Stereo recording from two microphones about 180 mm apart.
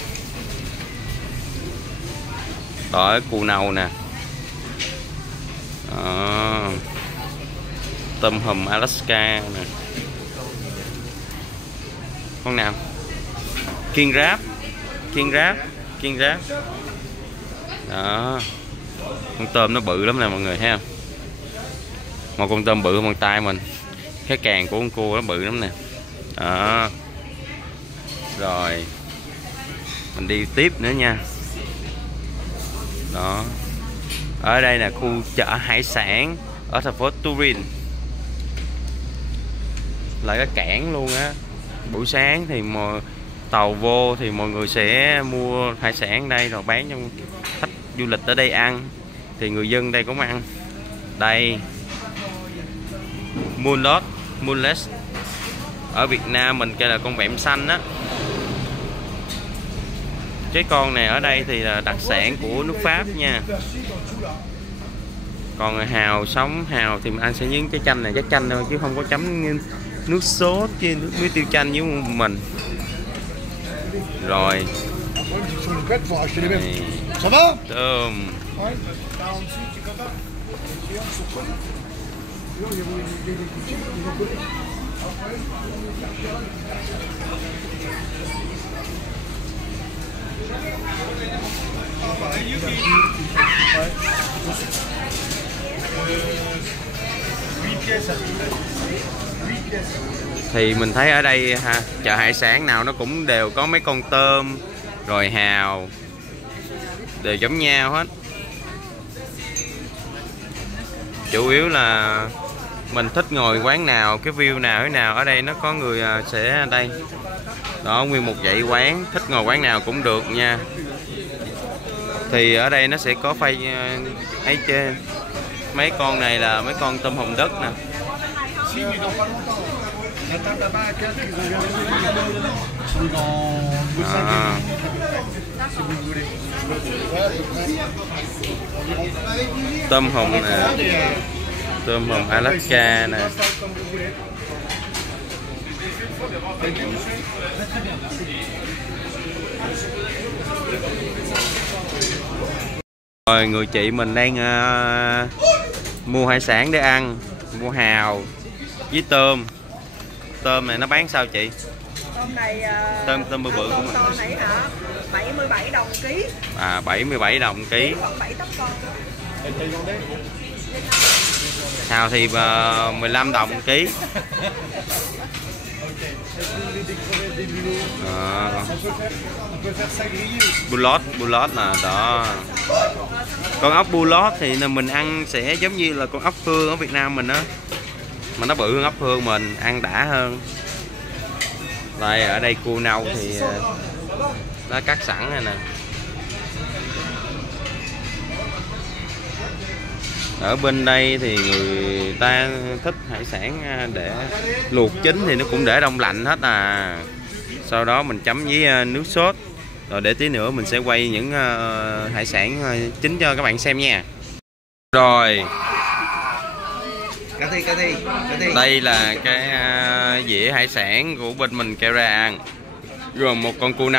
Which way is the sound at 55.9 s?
10° right (ahead or behind).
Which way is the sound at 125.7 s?
Centre (ahead or behind).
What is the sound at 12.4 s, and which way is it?
Speech, 5° right (ahead or behind).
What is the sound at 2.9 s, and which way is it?
Speech, 5° right (ahead or behind).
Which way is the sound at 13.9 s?
5° right (ahead or behind).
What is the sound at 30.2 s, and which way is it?
Speech, 5° right (ahead or behind).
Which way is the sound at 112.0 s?
10° right (ahead or behind).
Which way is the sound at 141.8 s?
10° right (ahead or behind).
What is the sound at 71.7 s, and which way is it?
Speech, 5° right (ahead or behind).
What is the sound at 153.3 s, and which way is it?
Speech, 5° right (ahead or behind).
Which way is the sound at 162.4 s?
70° right (ahead or behind).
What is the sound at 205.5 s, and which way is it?
Speech, 5° right (ahead or behind).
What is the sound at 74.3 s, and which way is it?
Speech, 10° right (ahead or behind).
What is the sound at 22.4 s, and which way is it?
Speech, 5° right (ahead or behind).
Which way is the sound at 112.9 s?
25° right (ahead or behind).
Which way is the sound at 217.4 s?
70° right (ahead or behind).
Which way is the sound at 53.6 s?
5° right (ahead or behind).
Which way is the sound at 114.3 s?
5° right (ahead or behind).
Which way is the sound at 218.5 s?
5° right (ahead or behind).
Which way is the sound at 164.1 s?
65° right (ahead or behind).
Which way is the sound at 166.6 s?
5° right (ahead or behind).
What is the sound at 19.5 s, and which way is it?
Speech, 10° right (ahead or behind).